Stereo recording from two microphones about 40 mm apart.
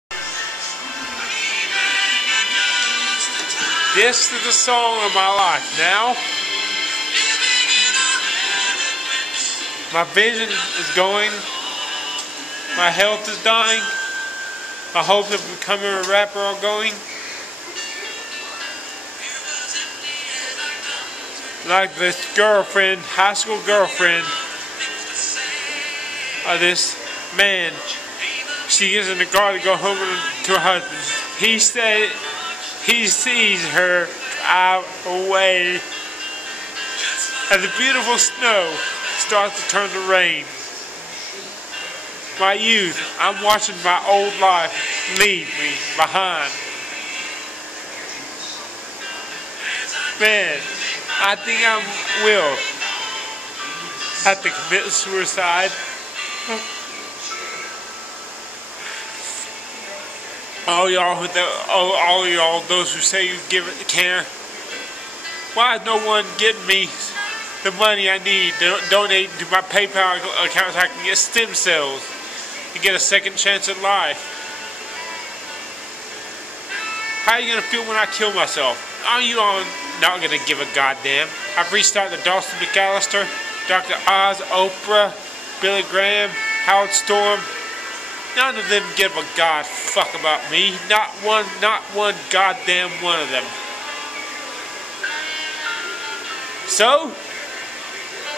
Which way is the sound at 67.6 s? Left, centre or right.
Centre.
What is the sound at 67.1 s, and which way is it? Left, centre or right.
Music, centre.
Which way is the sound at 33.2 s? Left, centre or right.
Centre.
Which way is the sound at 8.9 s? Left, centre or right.
Centre.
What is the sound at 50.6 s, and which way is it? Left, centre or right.
Music, centre.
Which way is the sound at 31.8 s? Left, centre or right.
Centre.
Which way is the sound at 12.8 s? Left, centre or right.
Centre.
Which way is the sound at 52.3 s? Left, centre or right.
Centre.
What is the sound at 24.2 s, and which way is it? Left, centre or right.
Music, centre.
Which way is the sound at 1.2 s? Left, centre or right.
Centre.